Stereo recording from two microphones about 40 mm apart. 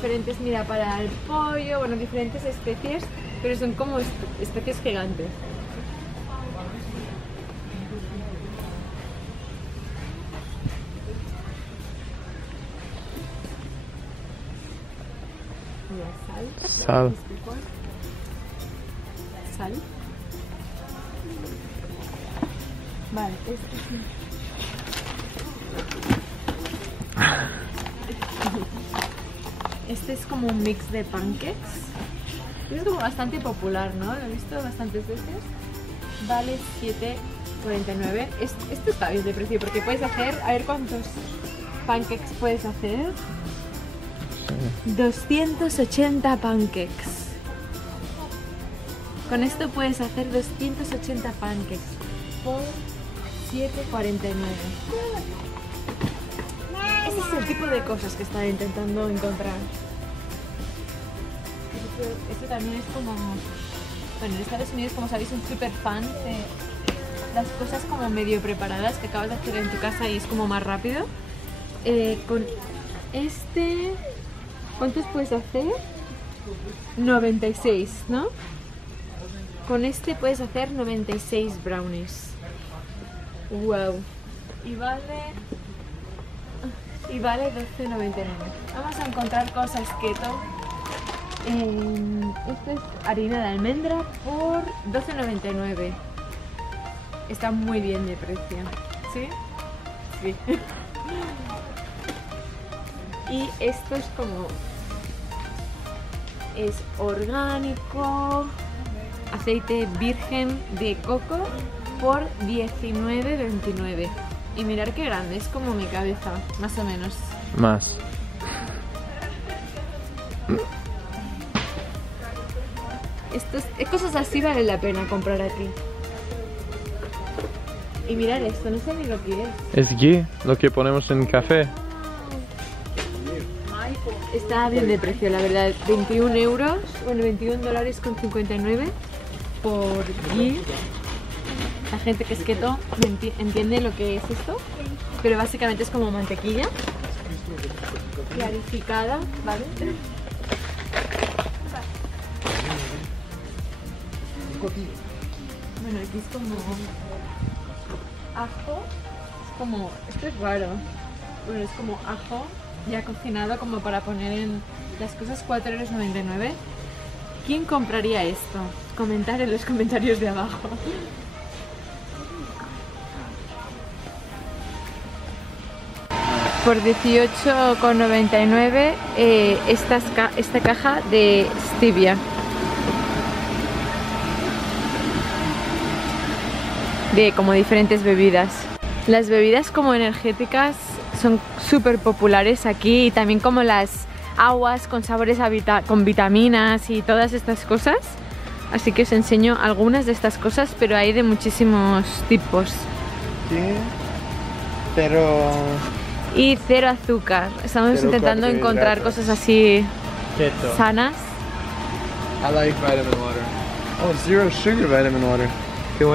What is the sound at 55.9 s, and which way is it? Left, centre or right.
Music, centre.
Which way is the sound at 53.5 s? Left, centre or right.
Centre.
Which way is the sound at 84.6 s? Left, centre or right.
Centre.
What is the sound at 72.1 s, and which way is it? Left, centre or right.
A woman's voice, centre.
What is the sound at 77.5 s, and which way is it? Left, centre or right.
A woman's voice, centre.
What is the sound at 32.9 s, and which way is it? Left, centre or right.
Speech, centre.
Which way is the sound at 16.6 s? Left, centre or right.
Right.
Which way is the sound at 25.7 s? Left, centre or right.
Centre.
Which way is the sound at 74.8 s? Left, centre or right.
Centre.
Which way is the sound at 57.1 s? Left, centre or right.
Centre.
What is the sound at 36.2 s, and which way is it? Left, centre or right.
Speech, centre.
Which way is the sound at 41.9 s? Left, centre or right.
Centre.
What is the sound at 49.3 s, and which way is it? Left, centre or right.
Speech, centre.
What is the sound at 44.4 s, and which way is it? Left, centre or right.
Speech, centre.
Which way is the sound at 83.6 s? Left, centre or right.
Centre.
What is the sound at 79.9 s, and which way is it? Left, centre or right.
A woman's voice, centre.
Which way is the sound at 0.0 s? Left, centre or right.
Centre.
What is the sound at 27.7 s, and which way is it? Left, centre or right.
Music, centre.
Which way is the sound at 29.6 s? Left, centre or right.
Centre.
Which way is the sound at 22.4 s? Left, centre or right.
Left.